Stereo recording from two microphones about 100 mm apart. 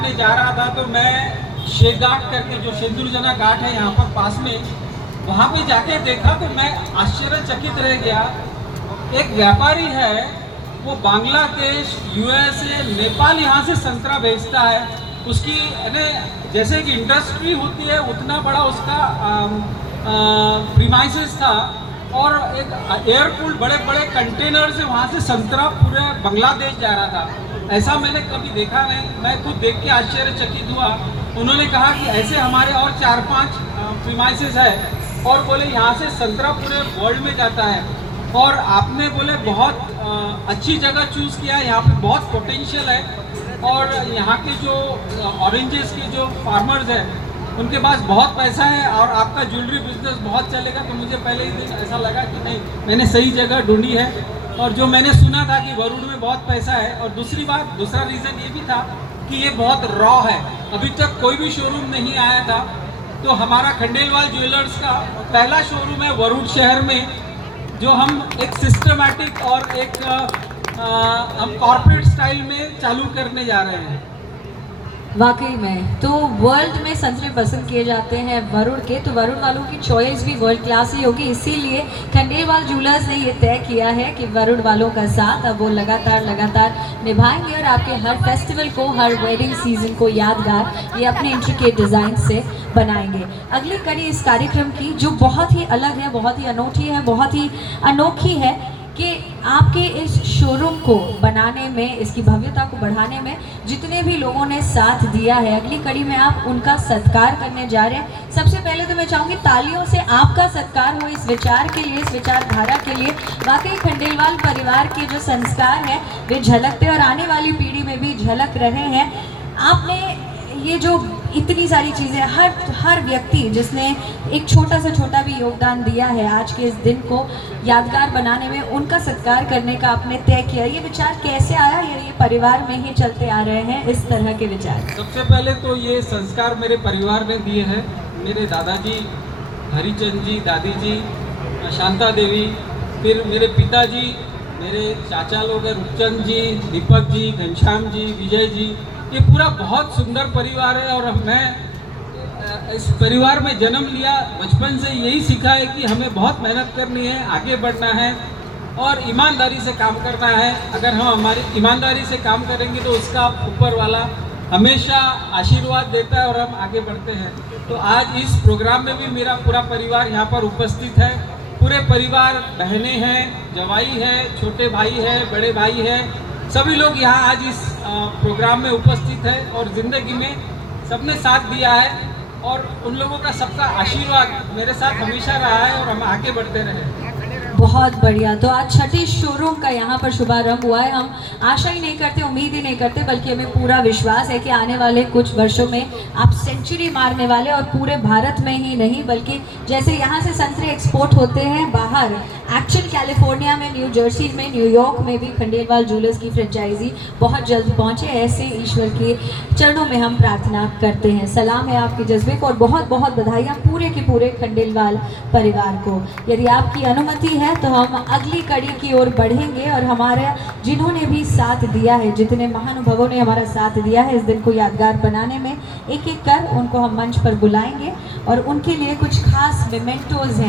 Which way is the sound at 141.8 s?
50° left (ahead or behind).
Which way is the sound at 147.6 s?
55° left (ahead or behind).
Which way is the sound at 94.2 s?
50° left (ahead or behind).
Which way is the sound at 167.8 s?
55° left (ahead or behind).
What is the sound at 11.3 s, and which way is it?
A man's voice, 50° left (ahead or behind).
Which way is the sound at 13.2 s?
50° left (ahead or behind).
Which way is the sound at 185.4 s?
45° left (ahead or behind).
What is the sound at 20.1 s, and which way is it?
A man's voice, 55° left (ahead or behind).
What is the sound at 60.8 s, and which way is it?
Speech, 50° left (ahead or behind).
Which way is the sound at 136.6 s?
55° left (ahead or behind).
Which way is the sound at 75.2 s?
55° left (ahead or behind).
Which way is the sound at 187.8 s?
50° left (ahead or behind).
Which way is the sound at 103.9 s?
50° left (ahead or behind).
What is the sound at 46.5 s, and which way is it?
A man's voice, 50° left (ahead or behind).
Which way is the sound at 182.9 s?
50° left (ahead or behind).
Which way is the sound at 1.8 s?
60° left (ahead or behind).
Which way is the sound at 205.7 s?
55° left (ahead or behind).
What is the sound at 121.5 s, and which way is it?
A woman's voice, 50° left (ahead or behind).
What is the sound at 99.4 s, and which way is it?
A woman's voice, 55° left (ahead or behind).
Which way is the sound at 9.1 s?
50° left (ahead or behind).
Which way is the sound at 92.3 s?
45° left (ahead or behind).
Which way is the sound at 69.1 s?
45° left (ahead or behind).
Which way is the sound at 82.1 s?
55° left (ahead or behind).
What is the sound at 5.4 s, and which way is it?
A man's voice, 60° left (ahead or behind).